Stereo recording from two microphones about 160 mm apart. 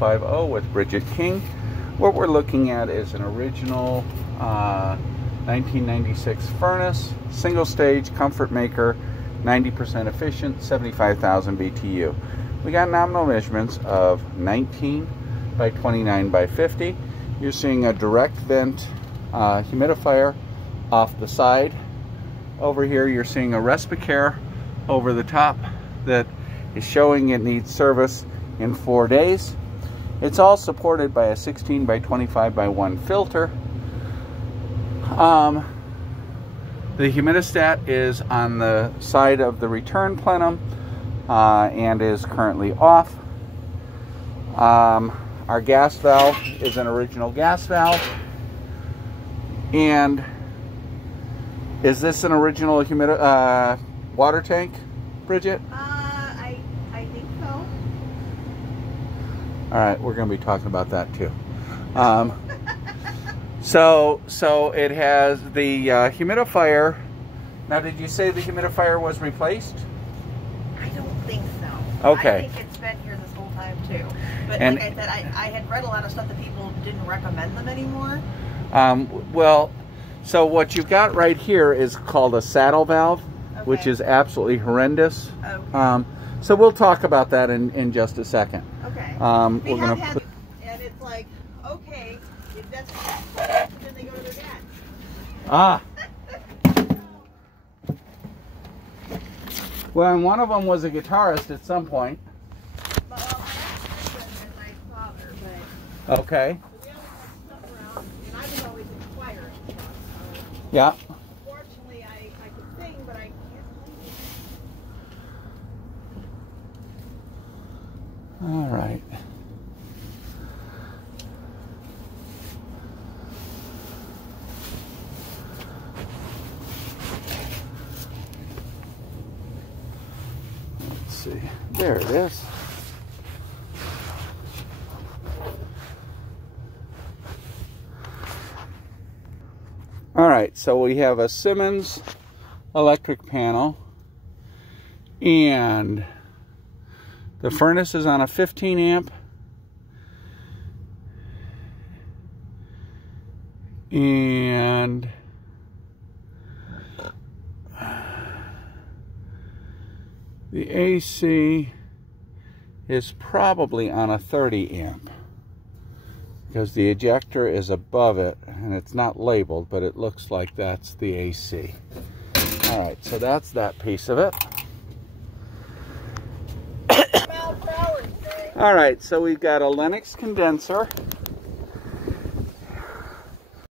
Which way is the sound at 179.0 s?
25° left (ahead or behind).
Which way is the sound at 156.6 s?
35° left (ahead or behind).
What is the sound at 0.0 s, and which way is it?
Speech, 10° left (ahead or behind).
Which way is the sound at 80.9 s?
10° right (ahead or behind).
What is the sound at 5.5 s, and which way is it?
Speech, 20° left (ahead or behind).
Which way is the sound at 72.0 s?
10° left (ahead or behind).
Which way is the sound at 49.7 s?
5° left (ahead or behind).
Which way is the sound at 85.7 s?
20° right (ahead or behind).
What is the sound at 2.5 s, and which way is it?
Speech, 20° left (ahead or behind).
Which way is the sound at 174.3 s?
55° left (ahead or behind).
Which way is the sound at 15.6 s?
20° left (ahead or behind).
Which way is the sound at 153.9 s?
35° left (ahead or behind).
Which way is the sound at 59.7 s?
30° left (ahead or behind).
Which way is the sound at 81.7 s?
25° right (ahead or behind).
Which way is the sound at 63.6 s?
15° left (ahead or behind).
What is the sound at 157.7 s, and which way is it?
Gasp, 30° left (ahead or behind).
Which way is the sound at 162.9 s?
30° left (ahead or behind).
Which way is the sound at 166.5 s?
40° left (ahead or behind).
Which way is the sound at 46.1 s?
Centre (ahead or behind).